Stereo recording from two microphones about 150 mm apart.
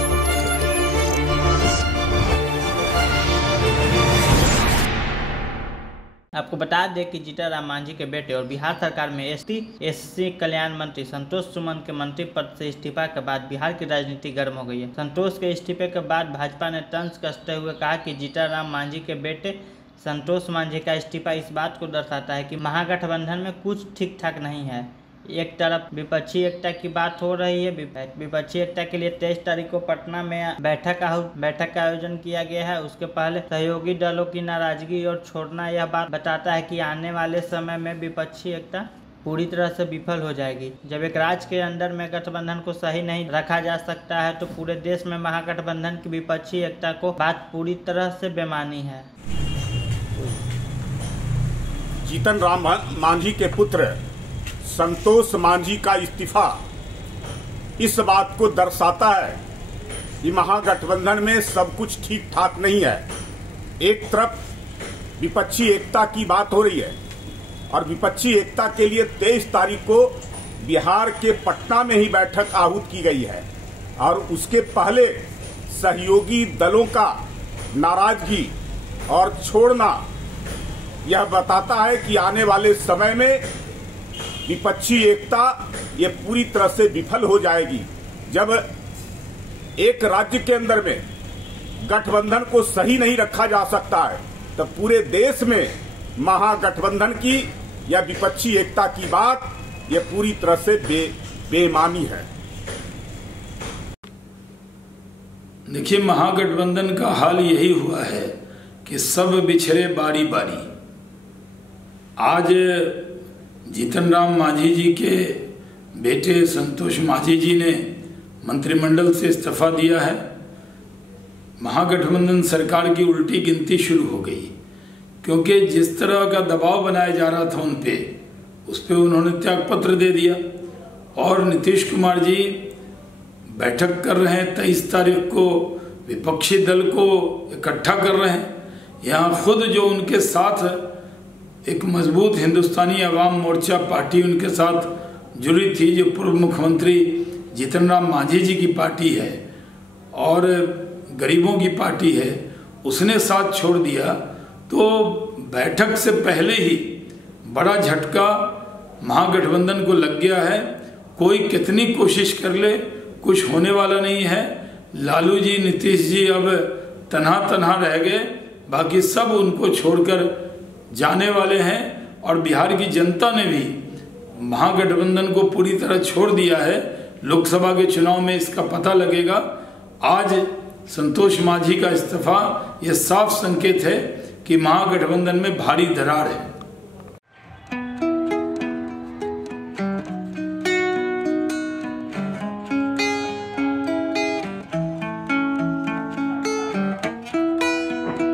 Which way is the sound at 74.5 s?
40° right (ahead or behind).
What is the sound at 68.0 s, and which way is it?
A man's voice, 40° right (ahead or behind).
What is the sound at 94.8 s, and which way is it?
Speech, 40° right (ahead or behind).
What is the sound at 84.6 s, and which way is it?
A man's voice, 45° right (ahead or behind).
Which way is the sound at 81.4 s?
40° right (ahead or behind).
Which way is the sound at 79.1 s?
10° right (ahead or behind).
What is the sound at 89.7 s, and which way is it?
Speech, 40° right (ahead or behind).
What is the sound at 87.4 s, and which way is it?
A man's voice, 40° right (ahead or behind).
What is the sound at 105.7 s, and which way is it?
A man's voice, centre (ahead or behind).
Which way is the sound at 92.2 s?
40° right (ahead or behind).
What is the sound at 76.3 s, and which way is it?
Speech, 35° right (ahead or behind).